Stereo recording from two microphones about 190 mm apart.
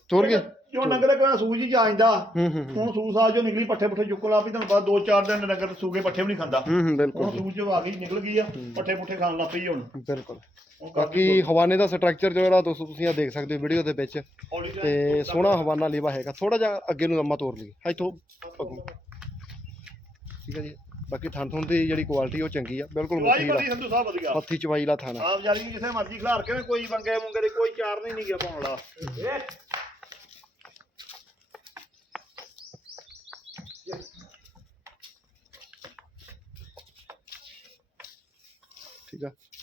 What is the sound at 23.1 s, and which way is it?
A man's voice, 50° right (ahead or behind).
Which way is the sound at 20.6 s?
5° left (ahead or behind).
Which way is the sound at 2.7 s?
20° right (ahead or behind).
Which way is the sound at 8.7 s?
50° right (ahead or behind).